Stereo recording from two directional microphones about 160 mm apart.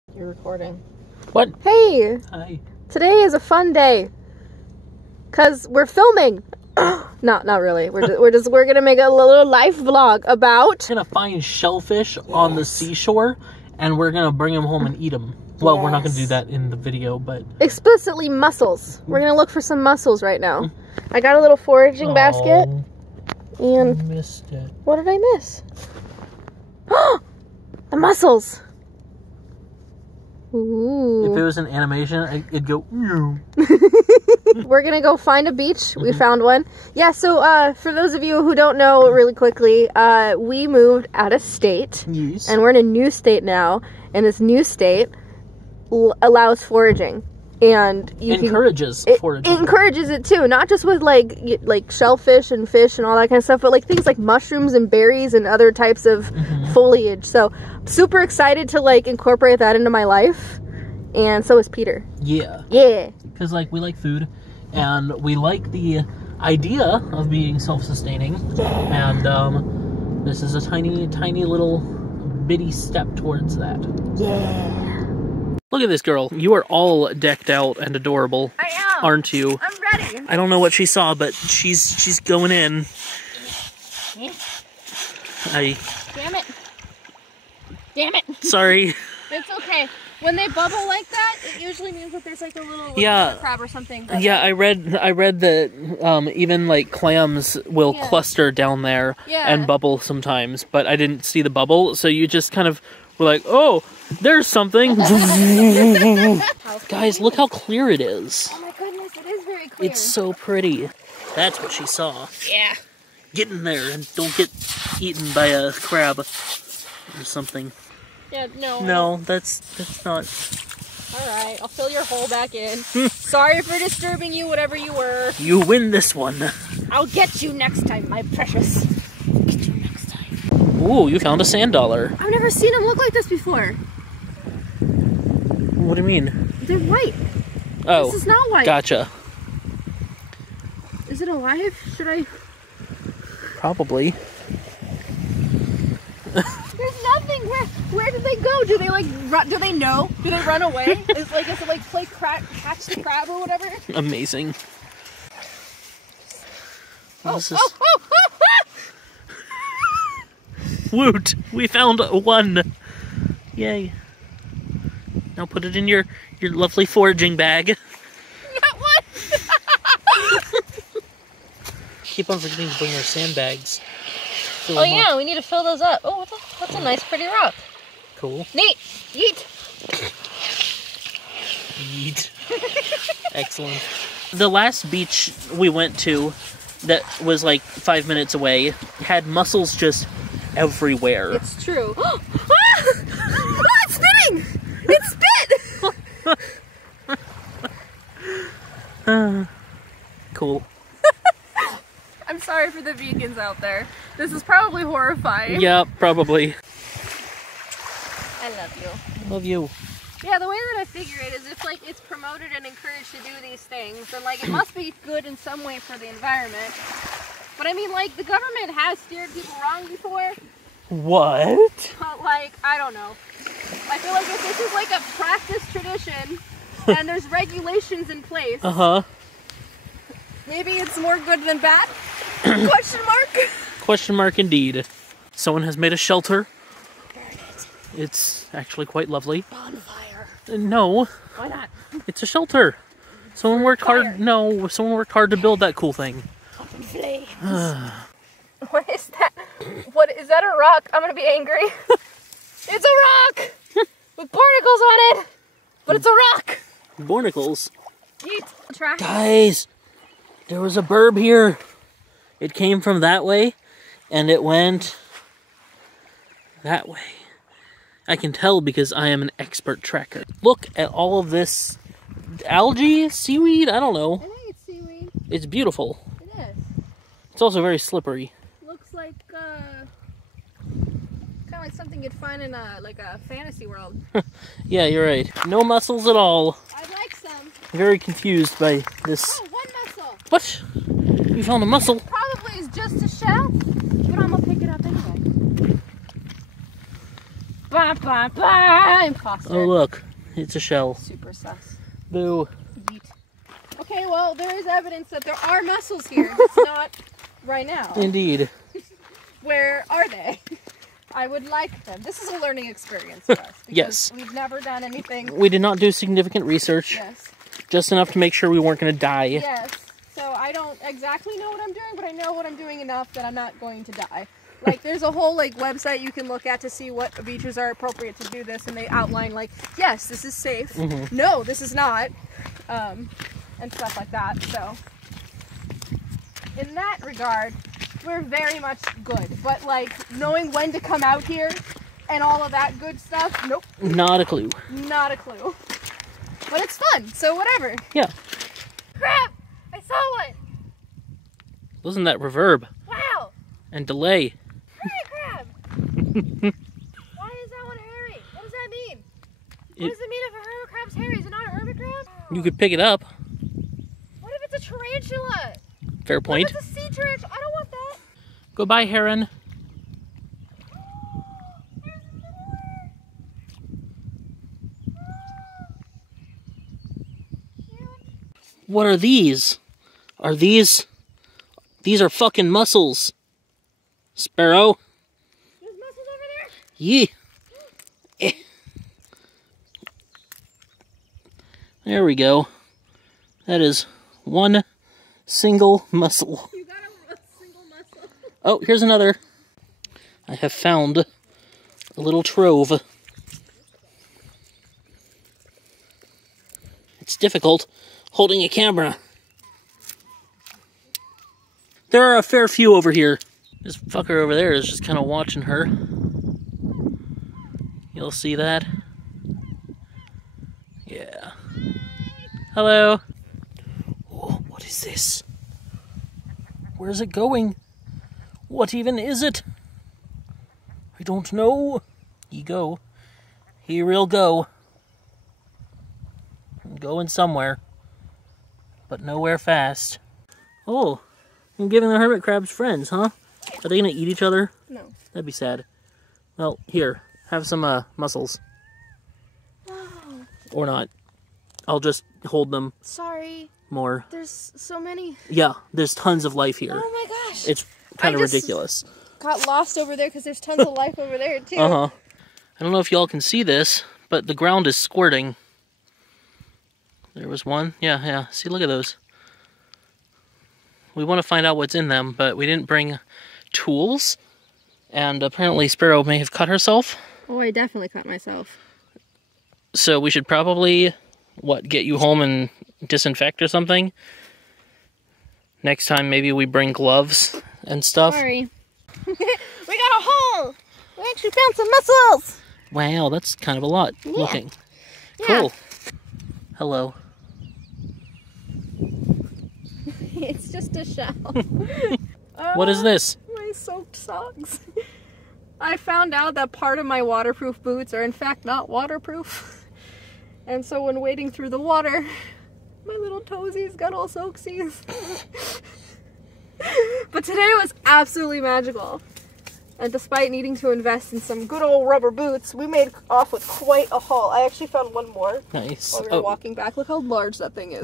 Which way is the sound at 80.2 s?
15° left (ahead or behind).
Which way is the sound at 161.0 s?
5° right (ahead or behind).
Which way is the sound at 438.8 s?
5° left (ahead or behind).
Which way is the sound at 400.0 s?
Centre (ahead or behind).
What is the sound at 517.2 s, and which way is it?
Speech, centre (ahead or behind).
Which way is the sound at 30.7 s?
5° right (ahead or behind).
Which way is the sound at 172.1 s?
5° left (ahead or behind).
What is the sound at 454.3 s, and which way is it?
A woman's voice, 50° left (ahead or behind).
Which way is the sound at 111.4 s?
5° right (ahead or behind).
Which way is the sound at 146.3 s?
5° left (ahead or behind).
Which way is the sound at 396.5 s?
70° left (ahead or behind).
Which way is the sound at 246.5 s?
45° right (ahead or behind).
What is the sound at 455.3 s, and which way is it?
Speech, 20° left (ahead or behind).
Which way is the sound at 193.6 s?
70° right (ahead or behind).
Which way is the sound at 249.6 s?
20° left (ahead or behind).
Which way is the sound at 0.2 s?
40° right (ahead or behind).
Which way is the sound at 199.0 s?
15° right (ahead or behind).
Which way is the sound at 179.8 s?
15° left (ahead or behind).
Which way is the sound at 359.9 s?
5° left (ahead or behind).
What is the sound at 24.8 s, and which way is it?
A woman's voice, 10° right (ahead or behind).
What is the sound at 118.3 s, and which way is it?
Speech, 45° right (ahead or behind).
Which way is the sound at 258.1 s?
5° left (ahead or behind).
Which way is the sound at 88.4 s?
15° left (ahead or behind).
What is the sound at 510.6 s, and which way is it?
Speech, centre (ahead or behind).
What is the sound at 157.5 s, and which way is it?
Speech, 30° right (ahead or behind).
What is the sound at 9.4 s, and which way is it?
A man's voice, 40° right (ahead or behind).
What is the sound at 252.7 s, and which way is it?
Speech, 45° left (ahead or behind).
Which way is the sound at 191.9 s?
30° right (ahead or behind).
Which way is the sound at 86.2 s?
15° left (ahead or behind).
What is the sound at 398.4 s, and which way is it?
Speech, 25° right (ahead or behind).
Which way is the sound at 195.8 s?
15° right (ahead or behind).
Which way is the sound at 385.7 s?
55° left (ahead or behind).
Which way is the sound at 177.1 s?
10° left (ahead or behind).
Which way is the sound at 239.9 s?
25° right (ahead or behind).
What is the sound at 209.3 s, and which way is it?
Speech, 5° left (ahead or behind).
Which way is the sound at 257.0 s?
15° left (ahead or behind).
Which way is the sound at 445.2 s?
20° left (ahead or behind).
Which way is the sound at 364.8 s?
10° left (ahead or behind).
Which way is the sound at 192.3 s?
45° right (ahead or behind).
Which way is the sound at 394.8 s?
20° right (ahead or behind).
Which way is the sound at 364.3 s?
10° left (ahead or behind).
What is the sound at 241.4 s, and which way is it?
Speech, 25° right (ahead or behind).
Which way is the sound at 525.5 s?
45° left (ahead or behind).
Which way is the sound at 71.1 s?
20° right (ahead or behind).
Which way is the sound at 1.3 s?
20° right (ahead or behind).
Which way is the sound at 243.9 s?
20° right (ahead or behind).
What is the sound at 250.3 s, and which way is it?
Speech, 10° left (ahead or behind).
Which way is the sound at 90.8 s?
25° left (ahead or behind).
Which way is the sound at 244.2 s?
10° right (ahead or behind).